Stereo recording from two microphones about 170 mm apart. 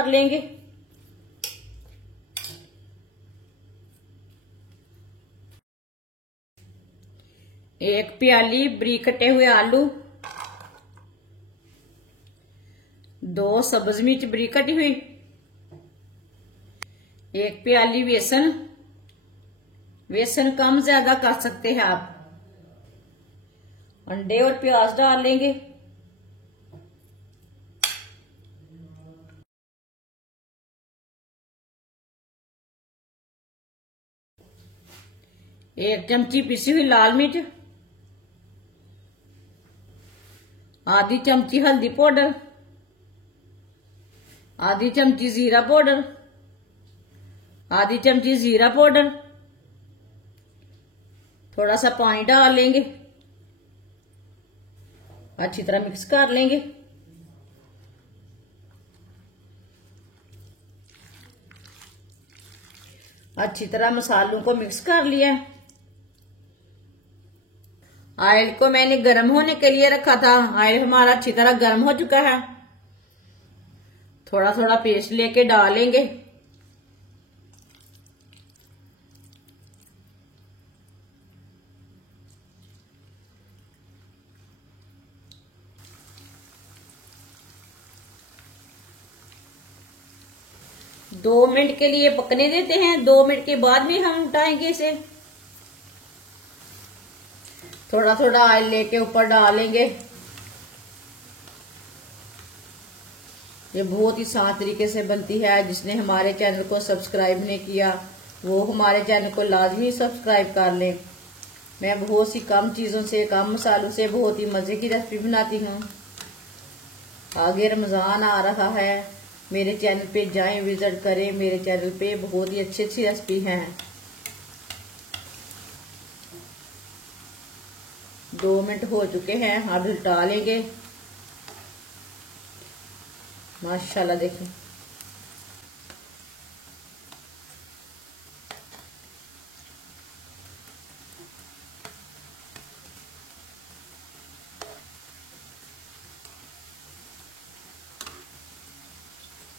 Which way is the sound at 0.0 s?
45° left (ahead or behind).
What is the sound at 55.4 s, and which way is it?
A woman's voice, 55° left (ahead or behind).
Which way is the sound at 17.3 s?
65° left (ahead or behind).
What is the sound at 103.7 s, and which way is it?
A woman's voice, 55° left (ahead or behind).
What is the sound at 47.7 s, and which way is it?
Speech, 65° left (ahead or behind).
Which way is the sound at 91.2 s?
65° left (ahead or behind).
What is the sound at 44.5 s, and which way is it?
A woman's voice, 65° left (ahead or behind).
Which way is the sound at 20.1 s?
60° left (ahead or behind).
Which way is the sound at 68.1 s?
70° left (ahead or behind).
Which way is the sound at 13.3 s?
70° left (ahead or behind).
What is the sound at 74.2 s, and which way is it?
A woman's voice, 65° left (ahead or behind).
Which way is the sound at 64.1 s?
45° left (ahead or behind).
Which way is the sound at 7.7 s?
65° left (ahead or behind).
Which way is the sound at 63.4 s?
50° left (ahead or behind).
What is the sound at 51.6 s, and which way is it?
A woman's voice, 60° left (ahead or behind).